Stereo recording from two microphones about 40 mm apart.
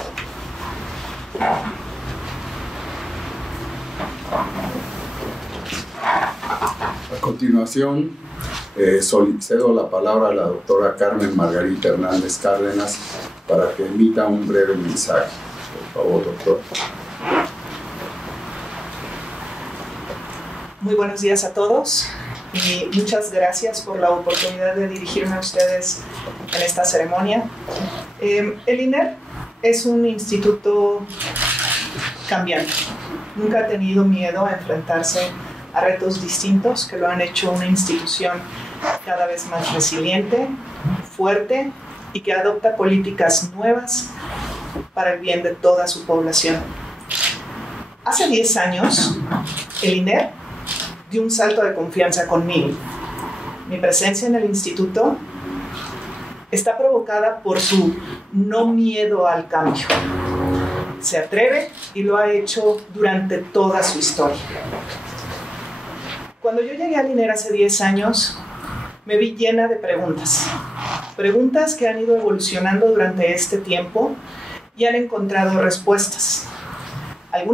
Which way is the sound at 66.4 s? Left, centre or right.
Centre.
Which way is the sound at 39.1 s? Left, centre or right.
Centre.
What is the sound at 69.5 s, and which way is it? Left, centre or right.
A woman's voice, centre.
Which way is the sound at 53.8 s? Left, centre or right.
Centre.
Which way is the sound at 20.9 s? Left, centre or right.
Centre.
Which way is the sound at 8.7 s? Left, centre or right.
Centre.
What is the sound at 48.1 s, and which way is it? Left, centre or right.
Speech, centre.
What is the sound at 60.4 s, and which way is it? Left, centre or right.
Music, centre.